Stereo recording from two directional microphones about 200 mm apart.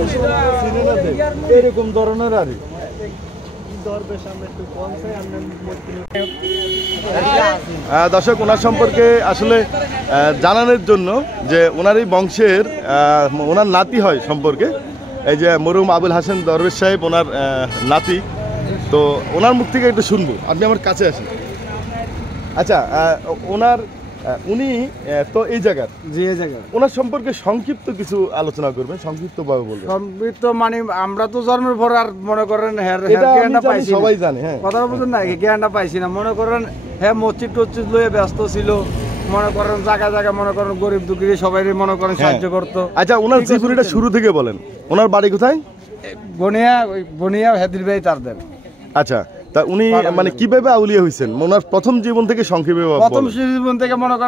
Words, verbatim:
এরকম ধরনের আর দর্শক ওনার সম্পর্কে আসলে জানানোর জন্য যে ওনারই বংশের ওনার নাতি হয় সম্পর্কে এই যে মরহুম আবুল হাসান দরবেশ সাহেব ওনার নাতি তো ওনার মুখ থেকে একটু শুনবো আপনি আমার কাছে আসেন আচ্ছা ওনার উনি তো এই জায়গার জি এই জায়গা ওনার সম্পর্কে সংক্ষিপ্ত কিছু আলোচনা করবেন সংক্ষিপ্তভাবে বলবেন সংক্ষিপ্ত মানে আমরা তো জন্মের পর আর মনে করেন জ্ঞানটা পাইছি সবাই জানে হ্যাঁ কথা বুঝুন না জ্ঞানটা পাইছি না মনে করেন হ্যাঁ মসজিদ টসজিদ লয়ে ব্যস্ত ছিল মনে করেন জায়গা জায়গা মনে করেন গরিব দুঃখী সবাই মনে করেন সাহায্য করতো আচ্ছা ওনার জীবনীটা শুরু থেকে বলেন ওনার বাড়ি কোথায় বনিয়া বনিয়া হেদির ভাই তারদের আচ্ছা তা উনি মানে কিভাবে আউলিয়া হইছেন ওনার প্রথম জীবন থেকে সংক্ষেপে প্রথম জীবন থেকে মনে করেন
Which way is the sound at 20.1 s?
50° right (ahead or behind).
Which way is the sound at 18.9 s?
5° right (ahead or behind).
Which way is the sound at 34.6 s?
10° left (ahead or behind).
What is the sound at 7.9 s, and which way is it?
A man's voice, 5° right (ahead or behind).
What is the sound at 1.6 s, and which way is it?
Speech, 30° right (ahead or behind).